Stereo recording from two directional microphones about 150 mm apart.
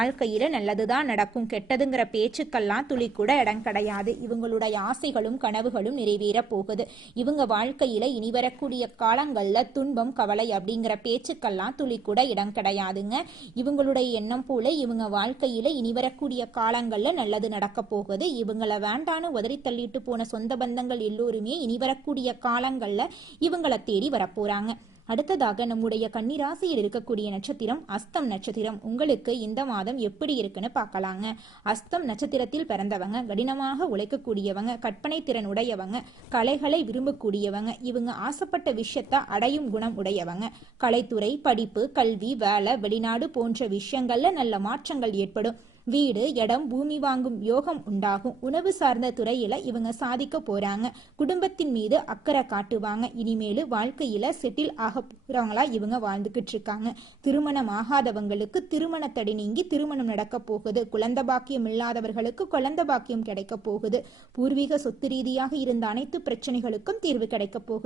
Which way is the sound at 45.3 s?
25° right (ahead or behind).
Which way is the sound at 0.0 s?
Centre (ahead or behind).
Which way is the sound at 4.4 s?
25° right (ahead or behind).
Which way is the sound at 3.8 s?
15° right (ahead or behind).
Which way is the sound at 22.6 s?
30° right (ahead or behind).